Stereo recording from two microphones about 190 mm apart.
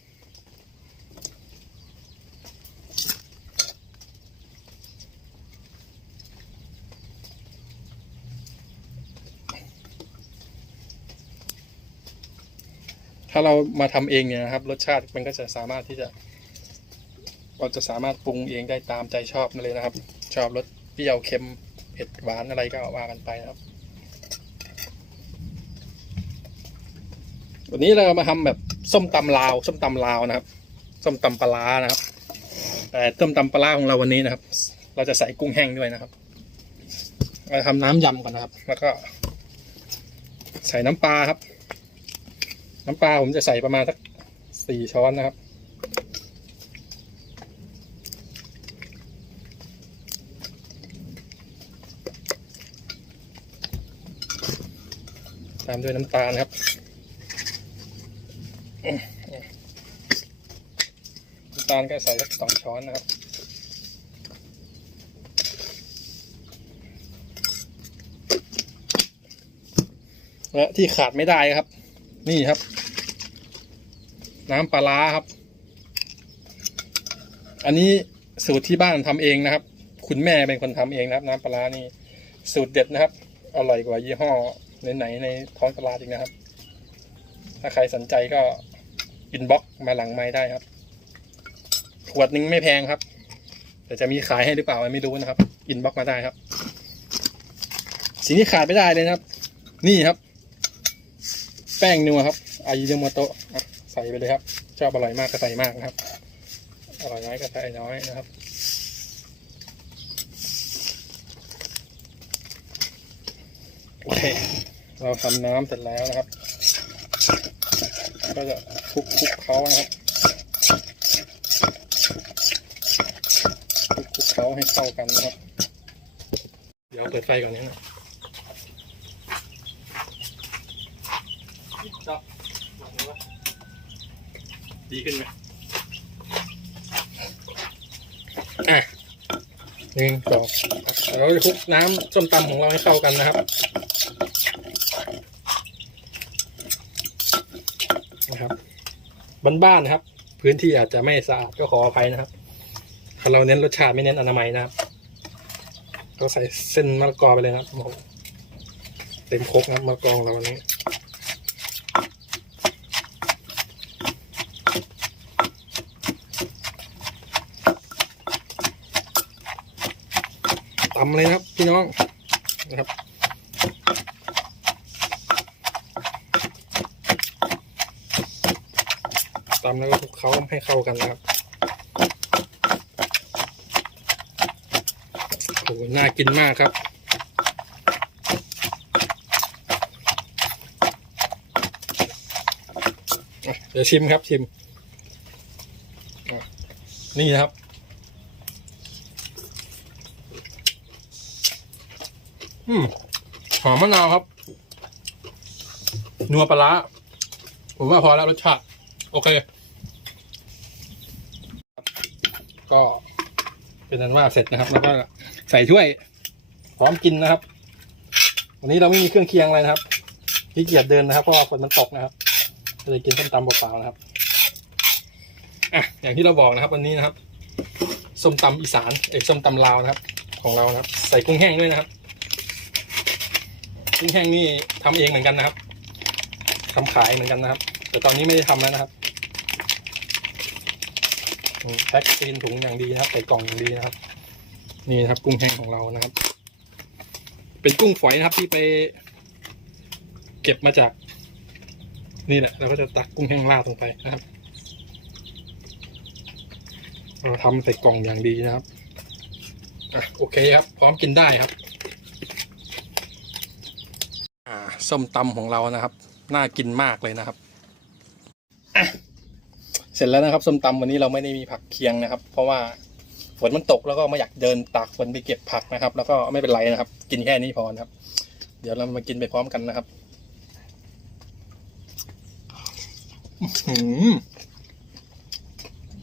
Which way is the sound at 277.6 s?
5° right (ahead or behind).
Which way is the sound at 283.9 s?
10° right (ahead or behind).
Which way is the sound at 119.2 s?
5° right (ahead or behind).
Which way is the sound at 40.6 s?
5° right (ahead or behind).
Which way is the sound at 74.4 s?
Centre (ahead or behind).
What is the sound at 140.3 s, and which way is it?
Stir, centre (ahead or behind).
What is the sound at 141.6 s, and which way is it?
Speech, 50° right (ahead or behind).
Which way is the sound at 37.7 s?
25° right (ahead or behind).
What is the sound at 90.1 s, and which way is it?
Speech, 10° right (ahead or behind).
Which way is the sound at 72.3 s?
Centre (ahead or behind).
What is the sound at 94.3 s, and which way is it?
Speech, 5° right (ahead or behind).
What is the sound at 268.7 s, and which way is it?
Cough, 5° right (ahead or behind).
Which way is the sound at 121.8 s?
5° right (ahead or behind).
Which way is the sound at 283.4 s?
5° right (ahead or behind).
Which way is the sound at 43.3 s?
5° right (ahead or behind).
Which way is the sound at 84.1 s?
5° right (ahead or behind).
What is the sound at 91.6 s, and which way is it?
Clink, centre (ahead or behind).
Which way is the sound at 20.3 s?
Centre (ahead or behind).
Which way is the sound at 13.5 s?
Centre (ahead or behind).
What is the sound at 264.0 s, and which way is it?
Speech, 30° right (ahead or behind).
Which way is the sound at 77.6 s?
50° left (ahead or behind).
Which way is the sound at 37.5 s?
5° right (ahead or behind).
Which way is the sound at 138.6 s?
50° right (ahead or behind).